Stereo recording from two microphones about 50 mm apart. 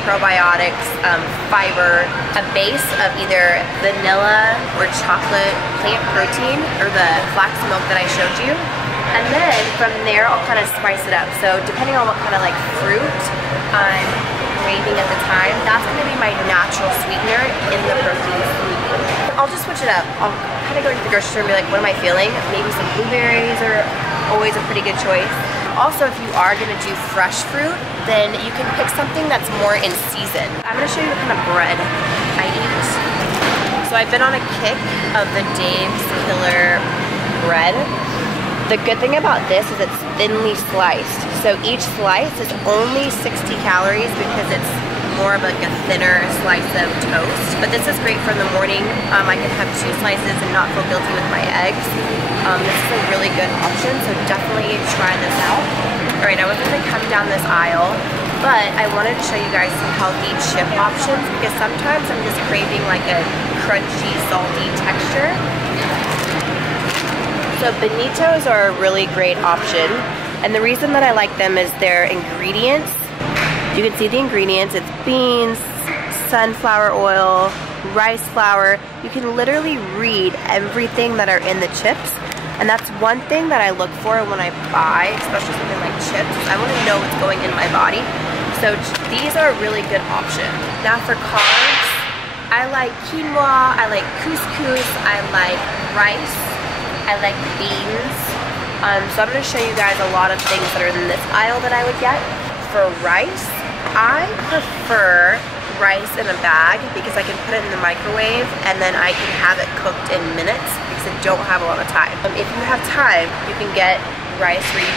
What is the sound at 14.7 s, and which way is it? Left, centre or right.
Speech, centre.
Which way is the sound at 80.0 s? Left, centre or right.
Right.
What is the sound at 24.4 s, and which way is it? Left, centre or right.
Speech, centre.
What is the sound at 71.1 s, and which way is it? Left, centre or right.
Speech, right.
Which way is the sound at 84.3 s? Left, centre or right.
Centre.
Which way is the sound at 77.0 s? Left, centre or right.
Right.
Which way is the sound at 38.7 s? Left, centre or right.
Centre.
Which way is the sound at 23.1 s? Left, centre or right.
Centre.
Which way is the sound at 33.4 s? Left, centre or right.
Centre.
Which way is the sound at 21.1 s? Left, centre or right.
Centre.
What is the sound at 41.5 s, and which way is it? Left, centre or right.
Speech, centre.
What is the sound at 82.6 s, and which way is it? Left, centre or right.
Speech, right.